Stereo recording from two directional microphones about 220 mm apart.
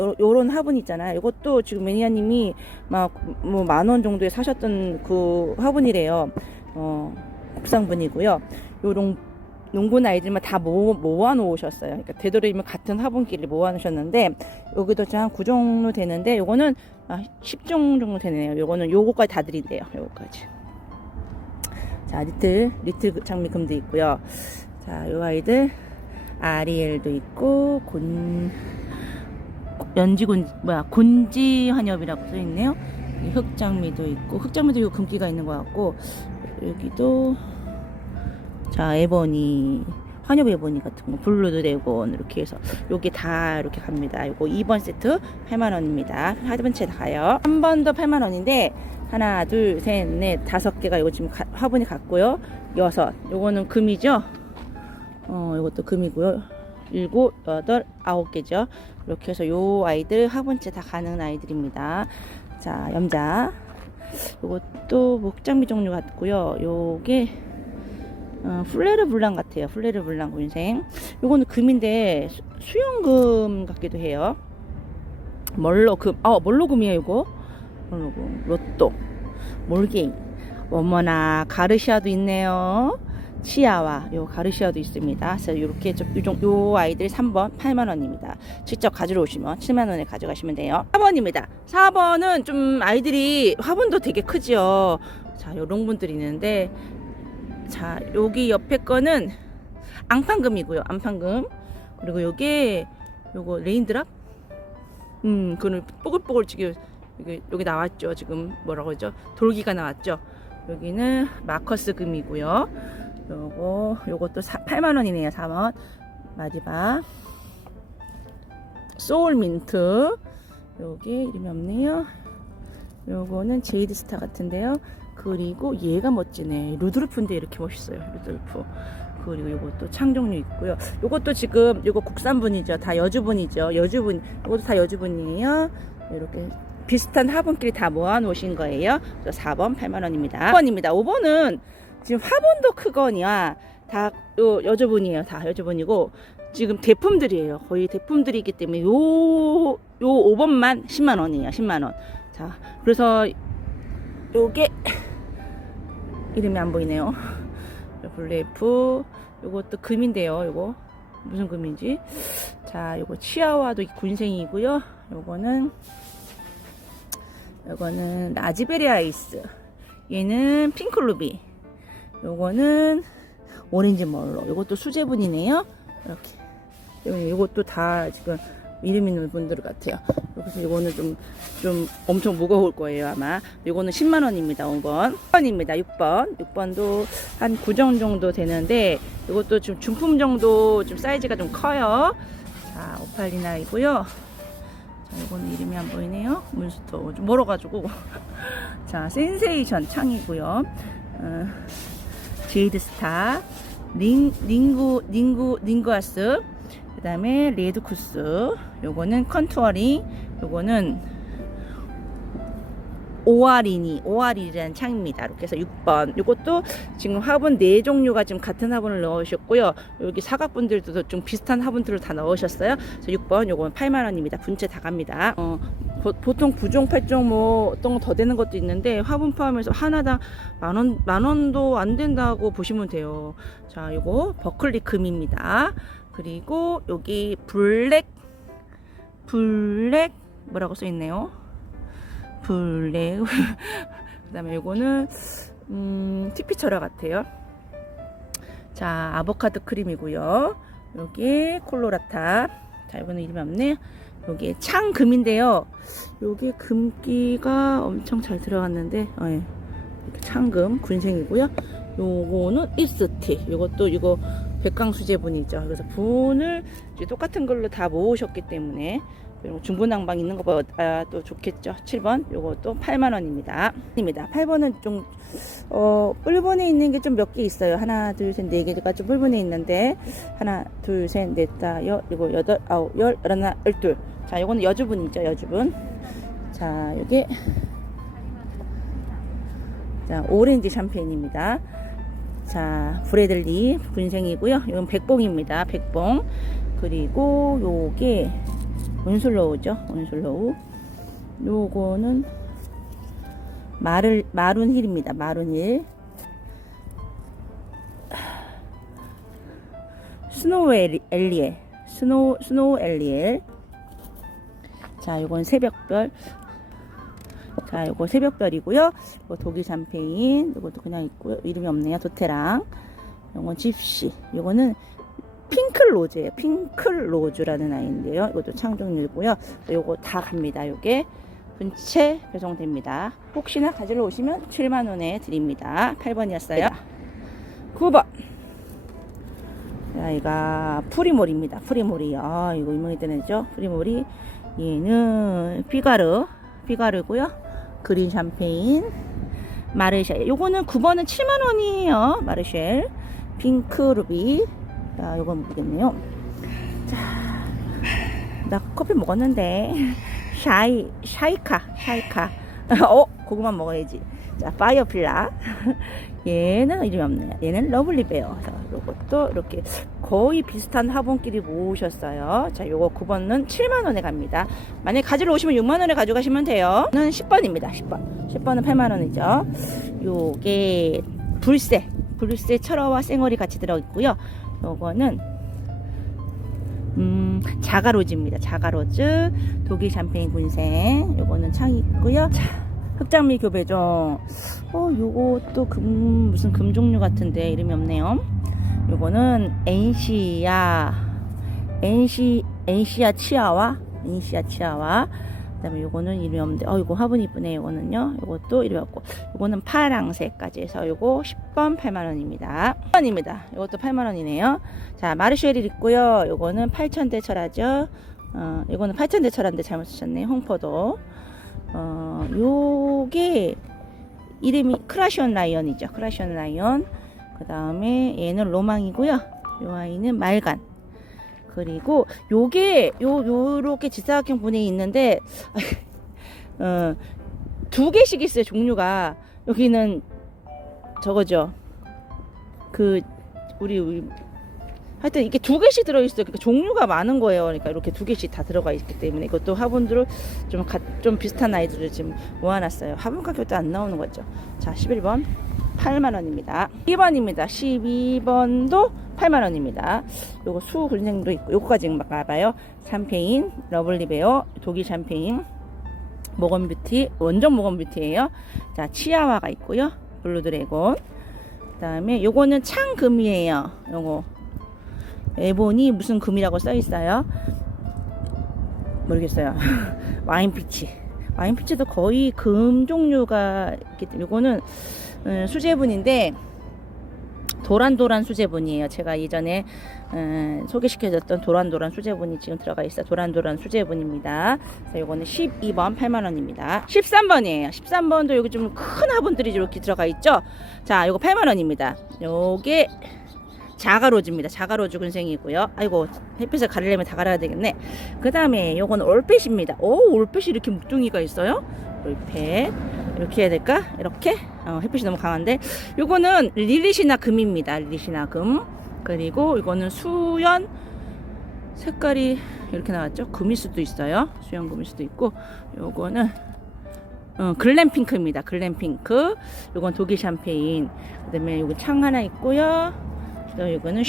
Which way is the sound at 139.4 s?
Centre (ahead or behind).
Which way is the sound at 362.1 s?
5° left (ahead or behind).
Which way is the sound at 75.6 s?
5° left (ahead or behind).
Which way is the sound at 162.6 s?
5° left (ahead or behind).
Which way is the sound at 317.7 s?
5° left (ahead or behind).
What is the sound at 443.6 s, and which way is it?
Speech, 5° left (ahead or behind).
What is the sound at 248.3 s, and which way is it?
Speech, 5° left (ahead or behind).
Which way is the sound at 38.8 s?
Centre (ahead or behind).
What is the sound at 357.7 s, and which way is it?
Snort, 40° left (ahead or behind).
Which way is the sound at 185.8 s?
5° left (ahead or behind).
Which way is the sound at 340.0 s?
10° left (ahead or behind).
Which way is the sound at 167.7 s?
15° left (ahead or behind).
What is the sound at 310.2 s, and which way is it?
Speech, 10° left (ahead or behind).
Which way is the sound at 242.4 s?
Centre (ahead or behind).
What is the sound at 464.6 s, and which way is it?
Speech, 5° left (ahead or behind).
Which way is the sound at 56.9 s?
5° left (ahead or behind).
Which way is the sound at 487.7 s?
Centre (ahead or behind).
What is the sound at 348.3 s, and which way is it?
Speech, 15° left (ahead or behind).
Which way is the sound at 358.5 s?
10° left (ahead or behind).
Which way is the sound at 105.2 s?
10° left (ahead or behind).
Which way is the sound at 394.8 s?
15° left (ahead or behind).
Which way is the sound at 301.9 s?
15° left (ahead or behind).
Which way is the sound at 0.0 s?
10° left (ahead or behind).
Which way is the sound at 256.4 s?
15° left (ahead or behind).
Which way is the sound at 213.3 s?
Centre (ahead or behind).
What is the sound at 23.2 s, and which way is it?
Speech, 10° left (ahead or behind).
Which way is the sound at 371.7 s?
5° left (ahead or behind).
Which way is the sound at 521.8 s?
Centre (ahead or behind).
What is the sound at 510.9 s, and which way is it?
Speech, centre (ahead or behind).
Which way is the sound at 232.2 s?
5° left (ahead or behind).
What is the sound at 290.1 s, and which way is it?
Speech, 10° left (ahead or behind).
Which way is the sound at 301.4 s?
15° left (ahead or behind).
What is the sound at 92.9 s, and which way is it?
Speech, centre (ahead or behind).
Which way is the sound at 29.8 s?
5° left (ahead or behind).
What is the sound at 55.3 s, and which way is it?
Speech, 15° right (ahead or behind).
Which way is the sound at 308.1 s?
10° left (ahead or behind).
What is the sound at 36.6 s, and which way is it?
Speech, 25° left (ahead or behind).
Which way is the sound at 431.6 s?
5° left (ahead or behind).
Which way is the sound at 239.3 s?
5° right (ahead or behind).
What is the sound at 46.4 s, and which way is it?
Speech, centre (ahead or behind).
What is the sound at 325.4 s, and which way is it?
A woman's voice, 15° left (ahead or behind).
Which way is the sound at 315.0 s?
20° left (ahead or behind).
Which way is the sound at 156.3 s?
10° left (ahead or behind).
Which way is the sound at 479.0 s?
10° left (ahead or behind).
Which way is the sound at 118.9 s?
15° left (ahead or behind).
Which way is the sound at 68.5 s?
5° left (ahead or behind).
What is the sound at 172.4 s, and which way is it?
Speech, 10° left (ahead or behind).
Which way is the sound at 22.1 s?
10° left (ahead or behind).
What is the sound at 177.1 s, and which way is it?
Speech, 10° left (ahead or behind).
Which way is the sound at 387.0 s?
5° left (ahead or behind).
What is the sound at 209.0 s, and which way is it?
Speech, centre (ahead or behind).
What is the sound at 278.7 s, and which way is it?
Speech, 15° left (ahead or behind).